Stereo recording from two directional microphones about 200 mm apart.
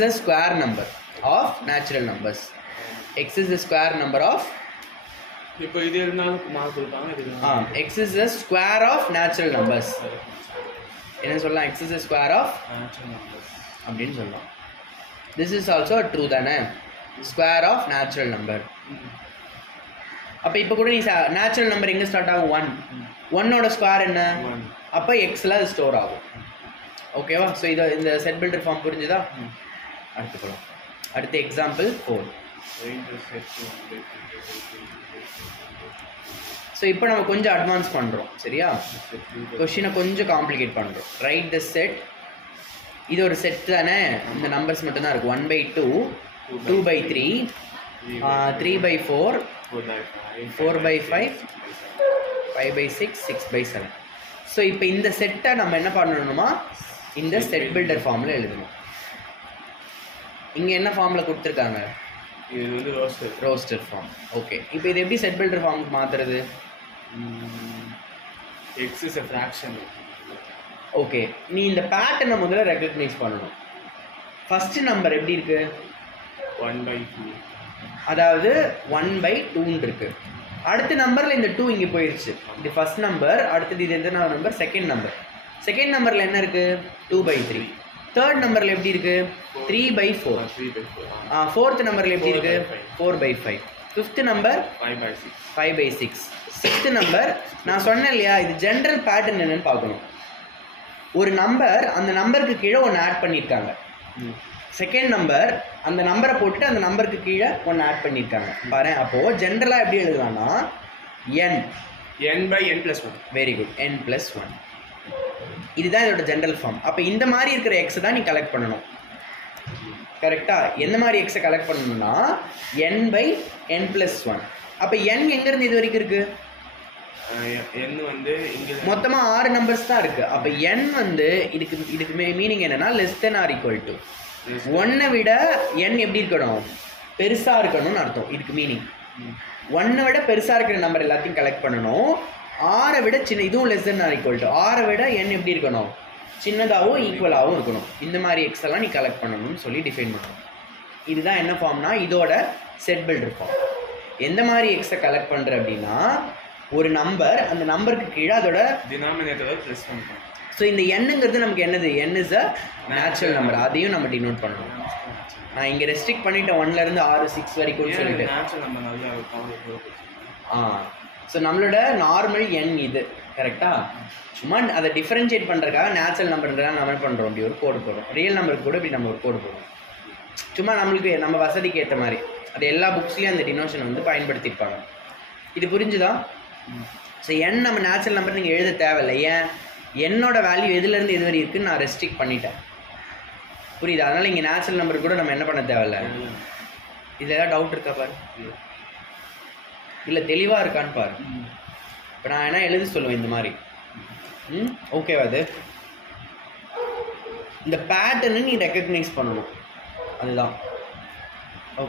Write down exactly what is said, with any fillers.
the square number of natural numbers. X is the square number of இப்போ இது இருந்தாலும் mark கொடுப்பாங்க இது ஆ x is the square of natural numbers. என்ன சொல்லலாம் x is the square of natural numbers அப்படினு சொல்லலாம். This is also true தானே square of natural number. அப்ப இப்போ கூட நீ நேச்சுரல் நம்பர் எங்க ஸ்டார்ட் ஆகும் one one ஓட ஸ்கொயர் என்ன அப்ப x ல ஸ்டோர் ஆகும். ஓகேவா சோ இது இந்த செட் பில்டர் ஃபார்ம் புரிஞ்சுதா அடுத்து போலாம். அடுத்து எக்ஸாம்பிள் four. ஸோ இப்போ நம்ம கொஞ்சம் அட்வான்ஸ் பண்ணுறோம் சரியா கொஸ்டினை கொஞ்சம் காம்ப்ளிகேட் பண்ணுறோம். ரைட் த செட் இது ஒரு செட் தானே இந்த நம்பர்ஸ் மட்டும்தான் இருக்குது one by two two by three three by four four by five five by six six by seven. So இப்போ இந்த செட்டை நம்ம என்ன பண்ணணுமா இந்த செட் பில்டர் ஃபார்மில் எழுதணும். இங்கே என்ன ஃபார்மில் கொடுத்துருக்காங்க இது வந்து ரோஸ்டர் ரோஸ்டர் ஃபார்ம். ஓகே இப்போ இது எப்படி செட் பில்டர் ஃபார்முக்கு மாற்றுறது X is a fraction. Okay நீ இந்த பேட்டர்னை முதல்ல ரெகக்னைஸ் பண்ணணும். ஃபஸ்ட்டு நம்பர் எப்படி இருக்குது ஒன் பை டூ அதாவது ஒன் பை டூன்னு இருக்குது. அடுத்த நம்பரில் இந்த டூ இங்கே போயிடுச்சு இது ஃபஸ்ட் நம்பர். அடுத்தது இது எந்த நம்பர் செகண்ட் நம்பர். செகண்ட் நம்பரில் என்ன இருக்குது டூ பை த்ரீ. தேர்ட் நம்பரில் எப்படி இருக்குது த்ரீ பை ஃபோர். ஃபோர்த் நம்பரில் எப்படி இருக்குது four by five. Fifth number five by six five by six. Sixth number நான் சொன்னேன் இல்லையா இது ஜென்ரல் பேட்டர்ன் என்னன்னு பார்க்கணும். ஒரு நம்பர் அந்த நம்பருக்கு கீழே ஒன்று ஆட் பண்ணியிருக்காங்க. செகண்ட் நம்பர் அந்த நம்பரை போட்டுட்டு அந்த நம்பருக்கு கீழே ஒன்று ஆட் பண்ணியிருக்காங்க பாரு. அப்போது ஜென்ரலாக எப்படி எழுதலாம்னா என் என் by n plus one. Very good n plus one இதுதான் இதோட ஜென்ரல் ஃபார்ம். அப்போ இந்த மாதிரி இருக்கிற எக்ஸை தான் நீ கலெக்ட் பண்ணணும் கரெக்டாக. எந்த மாதிரி எக்ஸை கலெக்ட் பண்ணணும்னா என் பை என் ப்ளஸ் ஒன். அப்போ என் எங்கேருந்து இது வரைக்கும் இருக்குது என் வந்து இங்கே மொத்தமாக ஆறு நம்பர்ஸ் தான் இருக்குது. அப்போ என் வந்து இதுக்கு இதுக்கு மீனிங் என்னென்னா less than R equal to ஒன்னை விட என் எப்படி இருக்கணும் பெருசாக இருக்கணும்னு அர்த்தம். இதுக்கு மீனிங் ஒன்னை விட பெருசாக இருக்கிற நம்பர் எல்லாத்தையும் கலெக்ட் பண்ணணும். ஆறை விட சின்ன இதுவும் less than R equal to ஆறை விட என் எப்படி இருக்கணும் சின்னதாகவும் ஈக்குவலாகவும் இருக்கணும். இந்த மாதிரி எக்ஸ் எல்லாம் நீ கலெக்ட் பண்ணணும்னு சொல்லி டிஃபைன் பண்ணணும். இதுதான் என்ன ஃபார்ம்னா இதோட செட் பில்டர் ஃபார்ம். எந்த மாதிரி எக்ஸை கலெக்ட் பண்ணுற அப்படின்னா ஒரு நம்பர் அந்த நம்பருக்கு கீழே அதோட டினாமினேட்டர் ப்ளஸ் பண்ணுறோம். ஸோ இந்த எண்ணுங்கிறது நமக்கு என்னது என் இஸ் அ நேச்சுரல் நம்பர். அதையும் நம்ம டினோட் பண்ணணும். நான் இங்கே ரெஸ்ட்ரிக்ட் பண்ணிட்டேன் ஒன்லேருந்து ஆறு சிக்ஸ் வரைக்கும் சொல்லிட்டு. ஆ ஸோ நம்மளோட நார்மல் எண் இது கரெக்டாக. சும்மா அதை டிஃப்ரென்ஷியேட் பண்ணுறதுக்காக நேச்சுரல் நம்பர்ன்றதான் நம்ம என்ன பண்ணுறோம் இப்படி ஒரு கோடு போடுறோம். ரியல் நம்பருக்கு கூட இப்படி நம்ம ஒரு கோடு போடுறோம் சும்மா நம்மளுக்கு நம்ம வசதிக்கு ஏற்ற மாதிரி. அது எல்லா புக்ஸ்லேயும் அந்த டினோஷன் வந்து பயன்படுத்தியிருப்பாங்க. இது புரிஞ்சுதா? ஸோ என் நம்ம நேச்சுரல் நம்பர் நீங்கள் எழுத தேவையில்லை. ஏன் என்னோட வேல்யூ எதுலேருந்து எது வரை இருக்குன்னு நான் ரெஸ்ட்ரிக்ட் பண்ணிட்டேன் புரியுது. அதனால் இங்கே நேச்சுரல் நம்பர் கூட நம்ம என்ன பண்ண தேவையில்லை. இதில் ஏதாவது டவுட் இருக்கா பாரு இல்லை தெளிவாக இருக்கான்னு பாரு. இப்போ நான் என்ன எழுதி சொல்லுவேன் இந்த மாதிரி ம் ஓகேவா. அது இந்த பேட்டர்னு நீ ரெக்கக்னைஸ் பண்ணணும் அதுதான்.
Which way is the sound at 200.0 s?
50° left (ahead or behind).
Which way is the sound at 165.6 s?
50° left (ahead or behind).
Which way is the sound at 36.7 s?
50° left (ahead or behind).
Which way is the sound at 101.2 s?
55° left (ahead or behind).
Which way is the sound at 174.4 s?
50° left (ahead or behind).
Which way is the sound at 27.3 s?
50° left (ahead or behind).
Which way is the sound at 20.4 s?
45° left (ahead or behind).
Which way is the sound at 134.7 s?
50° left (ahead or behind).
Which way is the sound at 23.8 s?
50° left (ahead or behind).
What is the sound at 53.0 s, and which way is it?
A woman's voice, 50° left (ahead or behind).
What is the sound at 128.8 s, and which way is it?
Speech, 50° left (ahead or behind).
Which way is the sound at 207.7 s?
45° left (ahead or behind).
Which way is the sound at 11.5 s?
50° left (ahead or behind).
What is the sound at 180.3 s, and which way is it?
Speech, 50° left (ahead or behind).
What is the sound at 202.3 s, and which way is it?
Speech, 50° left (ahead or behind).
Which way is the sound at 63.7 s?
50° left (ahead or behind).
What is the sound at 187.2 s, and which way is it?
Speech, 55° left (ahead or behind).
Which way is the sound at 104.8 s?
55° left (ahead or behind).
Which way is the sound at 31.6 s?
50° left (ahead or behind).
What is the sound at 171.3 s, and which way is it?
Speech, 50° left (ahead or behind).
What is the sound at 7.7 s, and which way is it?
Speech, 50° left (ahead or behind).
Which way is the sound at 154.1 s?
55° left (ahead or behind).